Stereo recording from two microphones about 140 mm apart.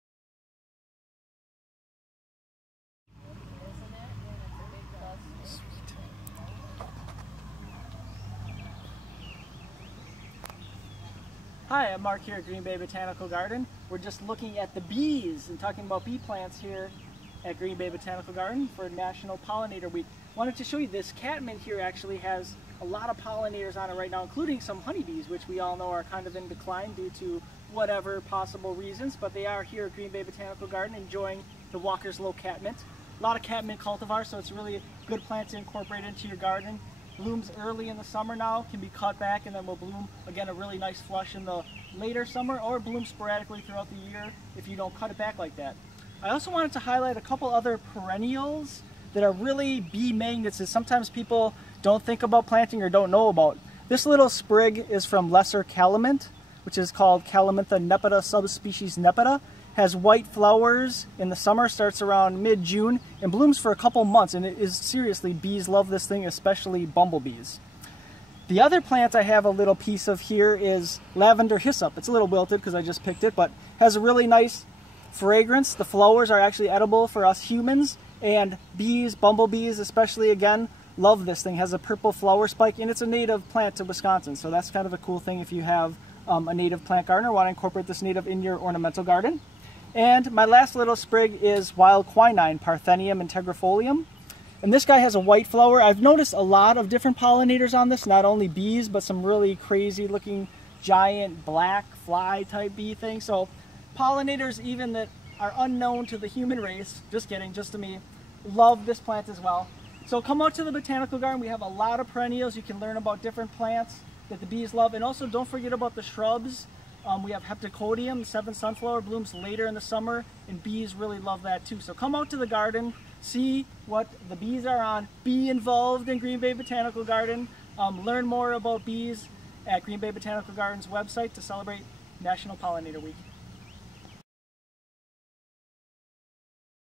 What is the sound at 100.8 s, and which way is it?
Speech, 25° left (ahead or behind).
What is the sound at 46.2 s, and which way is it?
Speech, 10° left (ahead or behind).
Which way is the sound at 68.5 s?
Centre (ahead or behind).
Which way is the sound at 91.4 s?
20° left (ahead or behind).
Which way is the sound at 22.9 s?
15° left (ahead or behind).